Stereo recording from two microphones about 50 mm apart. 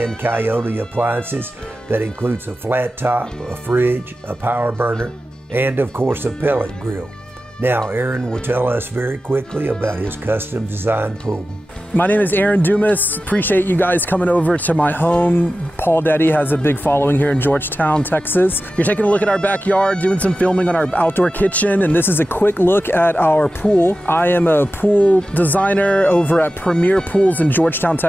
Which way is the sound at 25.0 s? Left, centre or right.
Left.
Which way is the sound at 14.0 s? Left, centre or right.
Left.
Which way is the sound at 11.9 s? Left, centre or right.
Left.